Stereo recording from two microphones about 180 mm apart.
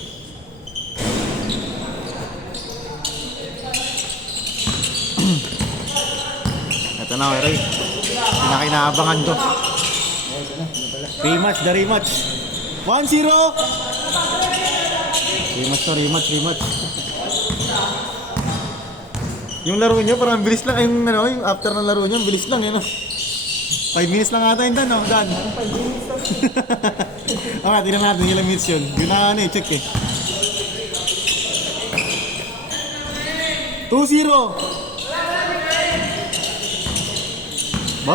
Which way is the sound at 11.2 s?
40° right (ahead or behind).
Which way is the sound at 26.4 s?
50° left (ahead or behind).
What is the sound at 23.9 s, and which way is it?
Speech, 45° left (ahead or behind).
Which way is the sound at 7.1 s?
5° right (ahead or behind).